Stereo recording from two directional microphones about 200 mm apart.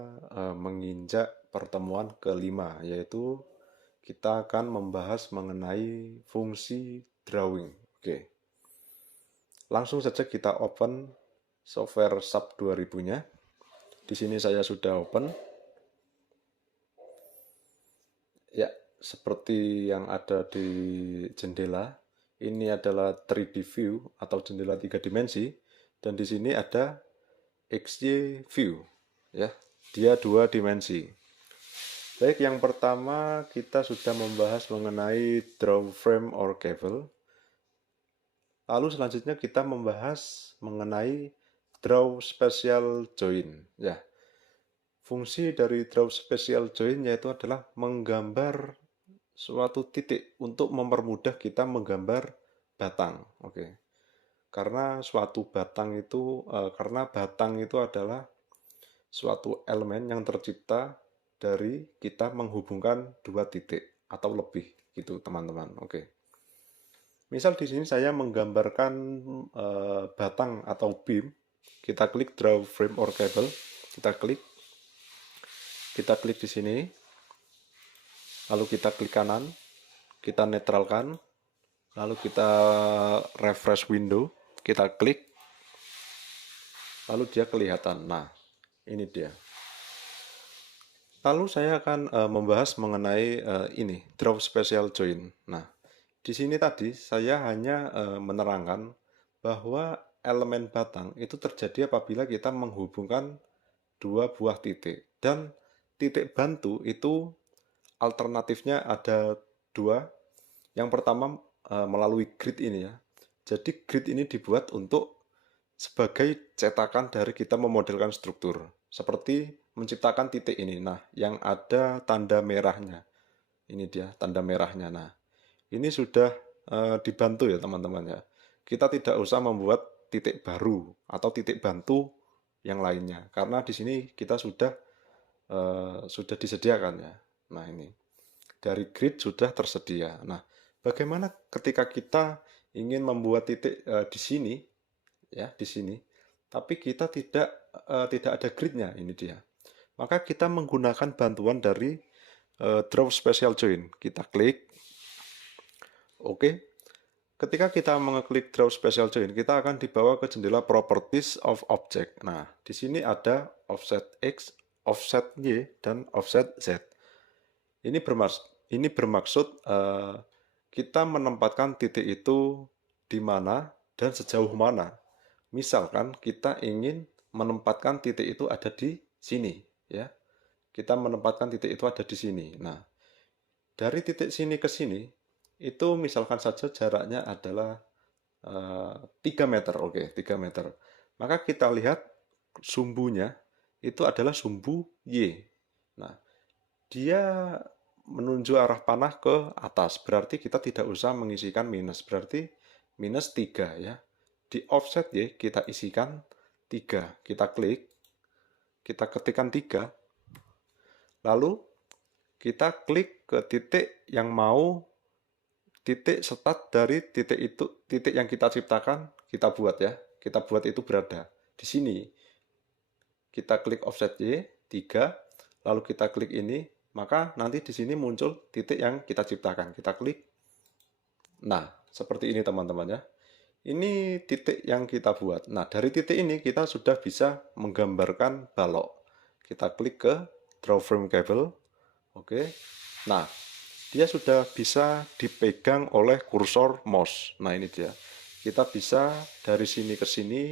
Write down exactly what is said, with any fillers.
uh, menginjak pertemuan kelima, yaitu kita akan membahas mengenai fungsi drawing. Oke, langsung saja kita open software SAP dua ribu-nya. Di sini saya sudah open. Ya, seperti yang ada di jendela, ini adalah tiga D view atau jendela tiga dimensi, dan di sini ada X Y view, ya, dia dua dimensi. Baik, yang pertama kita sudah membahas mengenai draw frame or cable. Lalu selanjutnya kita membahas mengenai draw special join, ya. Fungsi dari draw special join yaitu adalah menggambar suatu titik untuk mempermudah kita menggambar batang. Oke. Karena suatu batang itu eh, karena batang itu adalah suatu elemen yang tercipta dari kita menghubungkan dua titik atau lebih gitu, teman-teman. Oke. Misal di sini saya menggambarkan eh, batang atau beam. Kita klik draw frame or cable. Kita klik Kita klik di sini, lalu kita klik kanan, kita netralkan, lalu kita refresh window, kita klik, lalu dia kelihatan. Nah, ini dia. Lalu saya akan uh, membahas mengenai uh, ini, draw special join. Nah, di sini tadi saya hanya uh, menerangkan bahwa elemen batang itu terjadi apabila kita menghubungkan dua buah titik, dan titik bantu itu alternatifnya ada dua. Yang pertama e, melalui grid ini, ya. Jadi grid ini dibuat untuk sebagai cetakan dari kita memodelkan struktur. Seperti menciptakan titik ini. Nah, yang ada tanda merahnya. Ini dia tanda merahnya. Nah, ini sudah e, dibantu ya teman-teman ya. Kita tidak usah membuat titik baru atau titik bantu yang lainnya. Karena di sini kita sudah Uh, sudah disediakan ya. Nah, ini dari grid sudah tersedia. Nah, bagaimana ketika kita ingin membuat titik uh, di sini, ya di sini, tapi kita tidak uh, tidak ada gridnya, ini dia. Maka kita menggunakan bantuan dari uh, draw special join. Kita klik, oke. Ketika kita mengeklik draw special join, kita akan dibawa ke jendela properties of object. Nah, di sini ada offset X, offset Y, dan offset Z. Ini bermaksud, ini bermaksud uh, kita menempatkan titik itu di mana dan sejauh mana. Misalkan kita ingin menempatkan titik itu ada di sini, ya. Kita menempatkan titik itu ada di sini. Nah, dari titik sini ke sini itu misalkan saja jaraknya adalah uh, tiga meter, oke, tiga meter. Maka kita lihat sumbunya itu adalah sumbu Y. Nah, dia menunjuk arah panah ke atas, berarti kita tidak usah mengisikan minus, berarti minus tiga ya. Di offset Y kita isikan tiga, kita klik, kita ketikkan tiga, lalu kita klik ke titik yang mau, titik start dari titik itu, titik yang kita ciptakan, kita buat ya, kita buat itu berada di sini. Kita klik offset Y tiga, lalu kita klik ini, maka nanti di sini muncul titik yang kita ciptakan. Kita klik. Nah, seperti ini teman-teman ya. Ini titik yang kita buat. Nah, dari titik ini kita sudah bisa menggambarkan balok. Kita klik ke draw frame cable. Oke. Nah, dia sudah bisa dipegang oleh kursor mouse. Nah, ini dia. Kita bisa dari sini ke sini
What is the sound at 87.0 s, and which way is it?
Speech, 40° right (ahead or behind).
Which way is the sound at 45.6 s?
25° right (ahead or behind).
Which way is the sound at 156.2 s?
40° right (ahead or behind).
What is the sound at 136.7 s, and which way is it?
Speech, 30° right (ahead or behind).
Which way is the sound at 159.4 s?
35° right (ahead or behind).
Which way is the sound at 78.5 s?
35° right (ahead or behind).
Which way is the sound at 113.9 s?
30° right (ahead or behind).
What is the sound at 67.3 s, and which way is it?
Speech, 25° right (ahead or behind).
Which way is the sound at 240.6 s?
35° right (ahead or behind).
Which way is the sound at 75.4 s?
40° right (ahead or behind).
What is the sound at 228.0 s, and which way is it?
Speech, 35° right (ahead or behind).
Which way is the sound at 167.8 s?
35° right (ahead or behind).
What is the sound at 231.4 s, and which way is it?
Speech, 30° right (ahead or behind).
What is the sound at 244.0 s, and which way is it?
Speech, 35° right (ahead or behind).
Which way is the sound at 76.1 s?
30° right (ahead or behind).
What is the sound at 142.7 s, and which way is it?
Speech, 25° right (ahead or behind).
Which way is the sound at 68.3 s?
20° right (ahead or behind).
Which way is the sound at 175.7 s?
35° right (ahead or behind).